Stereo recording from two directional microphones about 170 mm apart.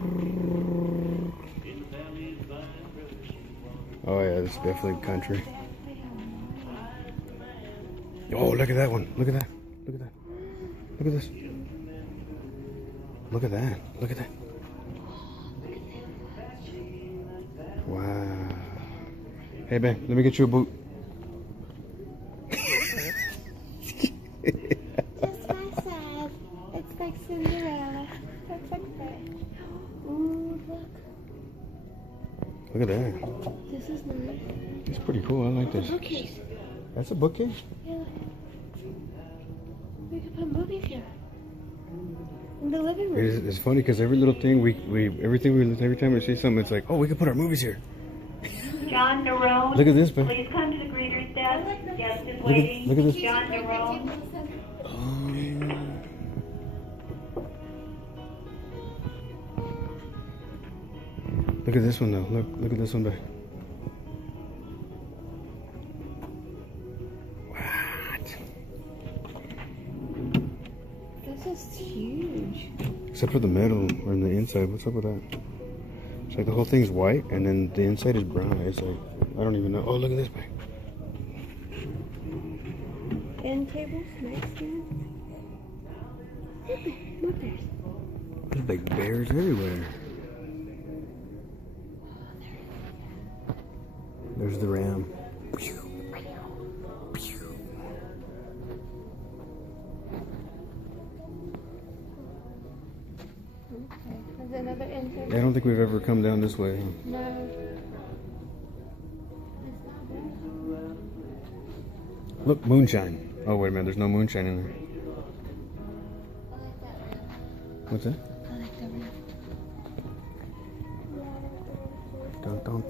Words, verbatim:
Oh yeah, this is definitely country. Oh, look at that one. Look at that. Look at that. Look at this. Look at that. Look at that. Wow. Hey, Ben, let me get you a boot. Just my size. It's like Cinderella. That's like that. Ooh, look. Look at that. This is nice. It's pretty cool. I like this. Bookcase. That's a bookcase? Yeah. We could put movies here. In the living room. It is, it's funny because every little thing we we everything we every time we see something, it's like, oh, we could put our movies here. John Nerone. Look at this, man. Please come to the greeter's desk. Guest is waiting. Look at, look at this. John Nerone. Oh. Look at this one though. Look, look at this one back. This is huge. Except for the metal or in the inside. What's up with that? It's like the whole thing's white and then the inside is brown. It's like, I don't even know. Oh, look at this bag. End tables, nightstand. More bears. There's like bears everywhere. There's the ram. Another entrance. I don't think we've ever come down this way. Huh? No. Look, moonshine. Oh, wait a minute. There's no moonshine in there. What's that? I like that. Dun, dun,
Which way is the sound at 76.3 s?
20° left (ahead or behind).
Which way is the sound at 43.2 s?
20° left (ahead or behind).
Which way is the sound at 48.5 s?
30° left (ahead or behind).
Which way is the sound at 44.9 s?
5° left (ahead or behind).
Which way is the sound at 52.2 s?
30° left (ahead or behind).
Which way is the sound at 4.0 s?
20° left (ahead or behind).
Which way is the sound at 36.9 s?
40° left (ahead or behind).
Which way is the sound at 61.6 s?
15° left (ahead or behind).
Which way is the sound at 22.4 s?
10° left (ahead or behind).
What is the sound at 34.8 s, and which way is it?
Speech, 10° left (ahead or behind).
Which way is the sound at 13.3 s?
10° left (ahead or behind).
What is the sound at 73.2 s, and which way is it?
Speech, 25° left (ahead or behind).